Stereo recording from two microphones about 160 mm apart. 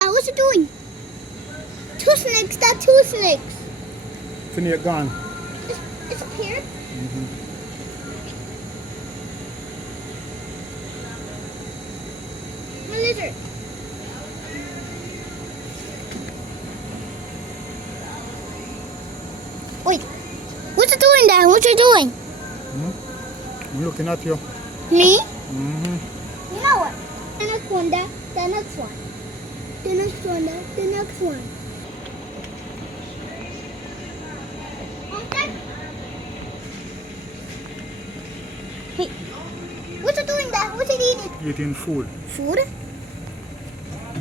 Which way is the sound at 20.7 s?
90° right.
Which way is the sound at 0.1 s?
55° right (ahead or behind).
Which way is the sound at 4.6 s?
15° right (ahead or behind).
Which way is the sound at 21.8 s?
30° right (ahead or behind).